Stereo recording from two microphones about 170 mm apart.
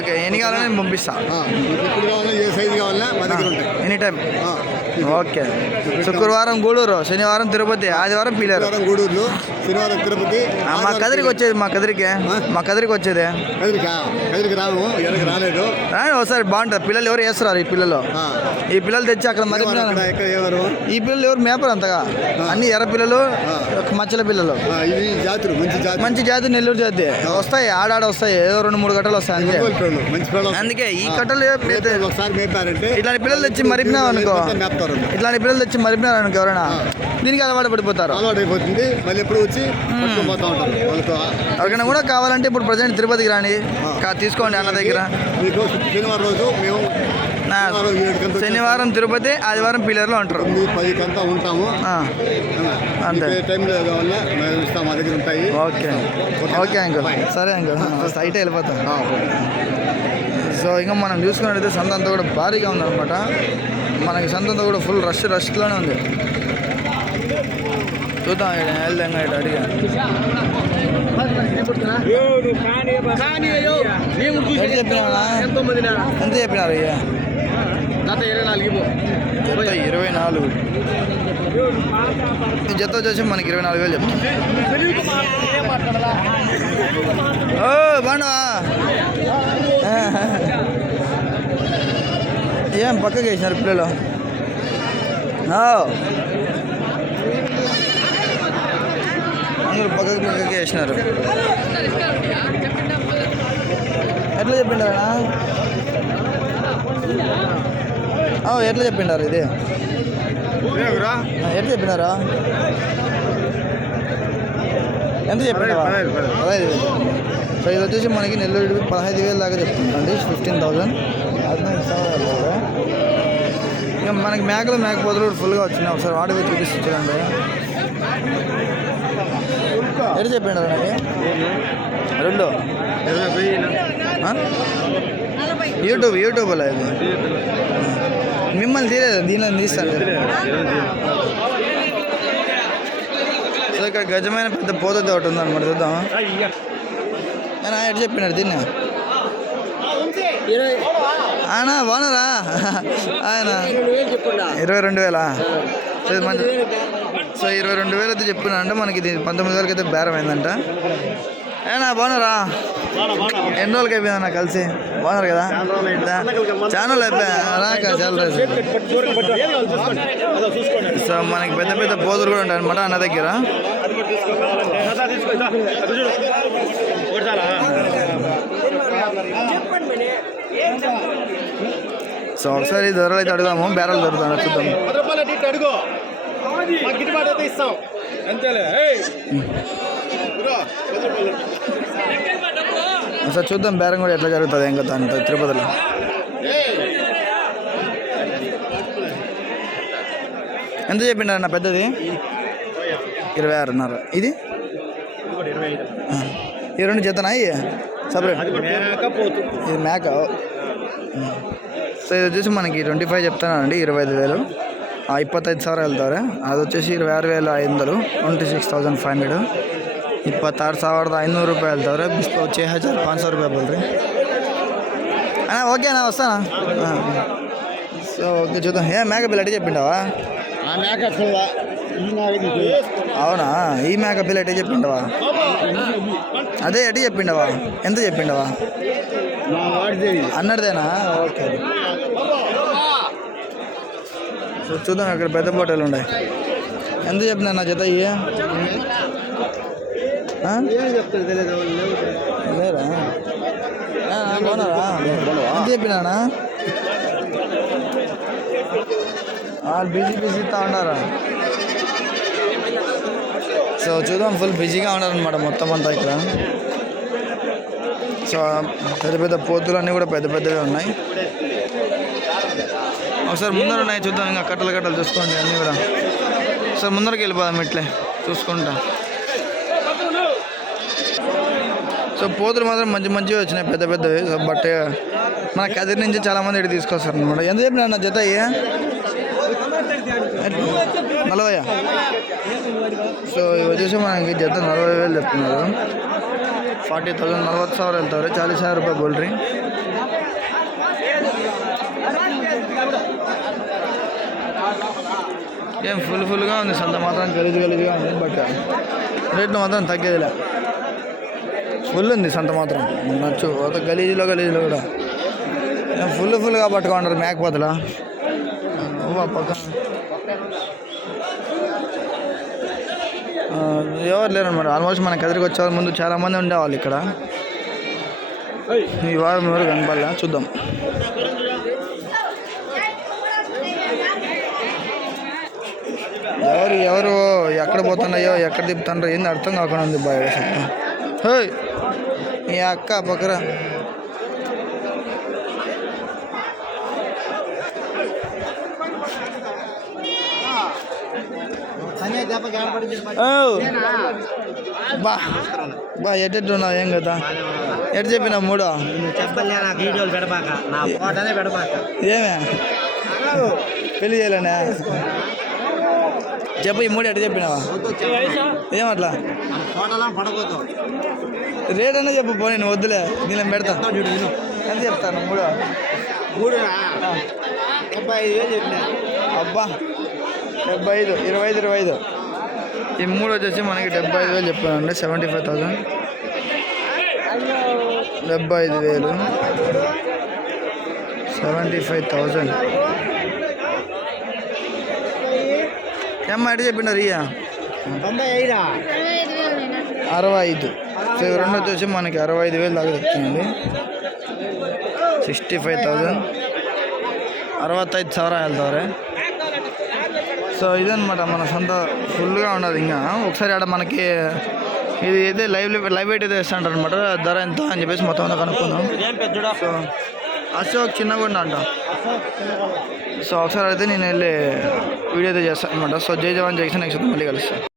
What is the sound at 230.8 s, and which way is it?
A man's voice, 30° left (ahead or behind).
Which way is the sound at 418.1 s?
25° left (ahead or behind).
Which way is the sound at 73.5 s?
30° left (ahead or behind).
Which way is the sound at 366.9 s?
35° left (ahead or behind).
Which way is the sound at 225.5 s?
15° left (ahead or behind).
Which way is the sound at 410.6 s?
35° left (ahead or behind).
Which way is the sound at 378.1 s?
50° left (ahead or behind).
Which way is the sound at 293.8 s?
30° left (ahead or behind).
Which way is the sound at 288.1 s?
20° left (ahead or behind).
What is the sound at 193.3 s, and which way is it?
Speech, 25° left (ahead or behind).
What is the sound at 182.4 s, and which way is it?
A man's voice, 10° left (ahead or behind).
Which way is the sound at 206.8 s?
15° left (ahead or behind).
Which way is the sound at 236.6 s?
15° left (ahead or behind).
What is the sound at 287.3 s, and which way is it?
A man's voice, 35° left (ahead or behind).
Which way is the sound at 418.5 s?
40° left (ahead or behind).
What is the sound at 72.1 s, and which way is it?
Speech, 80° left.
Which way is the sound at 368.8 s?
35° left (ahead or behind).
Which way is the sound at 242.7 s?
30° right (ahead or behind).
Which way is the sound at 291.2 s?
60° left (ahead or behind).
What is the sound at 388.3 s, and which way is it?
A man's voice, 25° left (ahead or behind).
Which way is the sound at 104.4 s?
15° left (ahead or behind).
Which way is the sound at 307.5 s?
50° left (ahead or behind).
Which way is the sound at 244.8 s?
20° left (ahead or behind).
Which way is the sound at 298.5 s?
25° left (ahead or behind).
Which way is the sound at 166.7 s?
15° left (ahead or behind).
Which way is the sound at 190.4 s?
55° left (ahead or behind).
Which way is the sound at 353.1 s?
25° left (ahead or behind).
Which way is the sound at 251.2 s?
70° left (ahead or behind).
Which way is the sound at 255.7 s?
30° right (ahead or behind).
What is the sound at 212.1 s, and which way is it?
Speech, 10° left (ahead or behind).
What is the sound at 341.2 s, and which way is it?
Speech, 30° left (ahead or behind).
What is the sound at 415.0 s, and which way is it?
A man's voice, 10° left (ahead or behind).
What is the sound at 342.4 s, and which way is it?
Speech, 15° left (ahead or behind).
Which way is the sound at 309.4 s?
25° left (ahead or behind).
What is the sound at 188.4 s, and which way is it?
Speech, 35° right (ahead or behind).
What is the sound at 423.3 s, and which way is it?
Speech, 15° left (ahead or behind).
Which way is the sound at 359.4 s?
20° left (ahead or behind).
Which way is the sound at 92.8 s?
10° right (ahead or behind).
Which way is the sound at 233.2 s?
10° left (ahead or behind).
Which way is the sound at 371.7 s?
35° left (ahead or behind).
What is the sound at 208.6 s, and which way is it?
Speech, 30° right (ahead or behind).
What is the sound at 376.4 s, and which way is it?
Speech, 50° left (ahead or behind).